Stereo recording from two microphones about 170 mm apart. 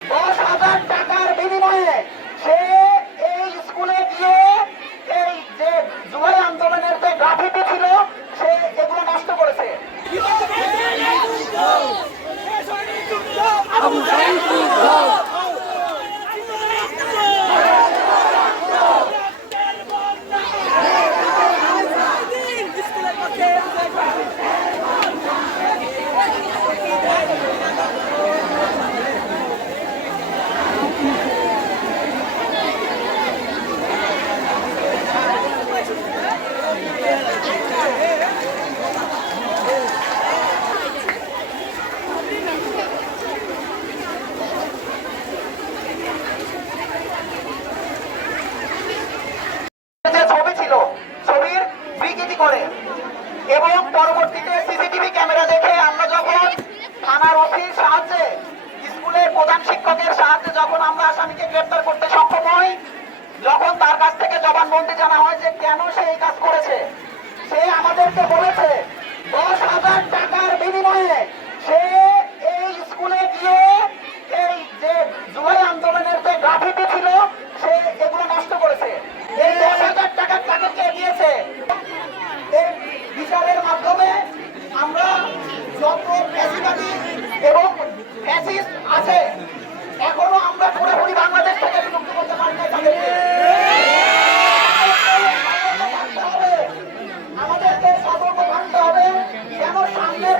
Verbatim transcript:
দশ হাজার টাকার বিনিময়ে সে এই স্কুলে গিয়ে এই যে জুলাই আন্দোলনের যে গ্রাফিতি ছিল সে এগুলো নষ্ট করেছে। এবং পরবর্তীতে সিসিটিভি ক্যামেরা দেখে আমরা যখন থানার অফিস সাহায্যে স্কুলের প্রধান শিক্ষকের সাহায্যে যখন আমরা আসামিকে গ্রেপ্তার করতে সক্ষম হই, যখন তার কাছ থেকে জবানবন্দি জানা হয় যে কেন সে এই কাজ করেছে, সে আমাদেরকে বলেছে দশ হাজার টাকার বিনিময়ে সে এই স্কুলে গিয়ে এই যে জুলাই আন্দোলনের যে গ্রাফিতি ছিল সে এগুলো নষ্ট করেছে। এই দশ হাজার টাকা তাদেরকে দিয়েছে। বিচারের মাধ্যমে আমরা যত ফ্যাসিবাদী এবং ফ্যাসিস্ট আছে এখনো আমরা পুরোপুরি বাংলাদেশ থেকে বিলুপ্ত করতে পারি না। আমাদেরকে সতর্ক থাকতে হবে যেন সামনের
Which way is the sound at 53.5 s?
45° left (ahead or behind).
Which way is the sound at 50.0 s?
45° left (ahead or behind).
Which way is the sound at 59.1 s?
40° left (ahead or behind).